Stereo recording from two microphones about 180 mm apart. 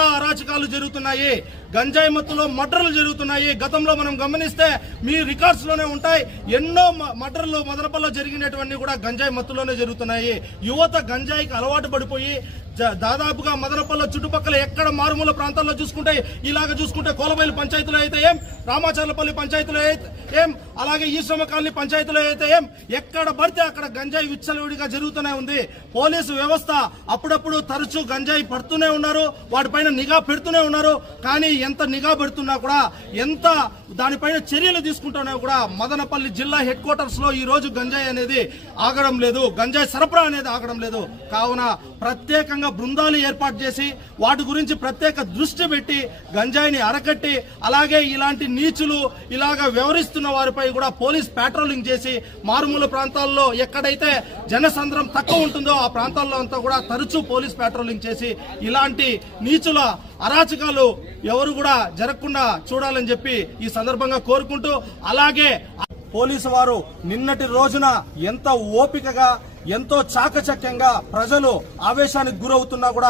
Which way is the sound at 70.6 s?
15° left (ahead or behind).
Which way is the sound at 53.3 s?
25° left (ahead or behind).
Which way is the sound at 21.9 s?
20° left (ahead or behind).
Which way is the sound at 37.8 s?
20° left (ahead or behind).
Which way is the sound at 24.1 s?
20° left (ahead or behind).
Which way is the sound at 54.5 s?
Centre (ahead or behind).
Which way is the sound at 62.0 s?
5° left (ahead or behind).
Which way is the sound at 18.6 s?
20° left (ahead or behind).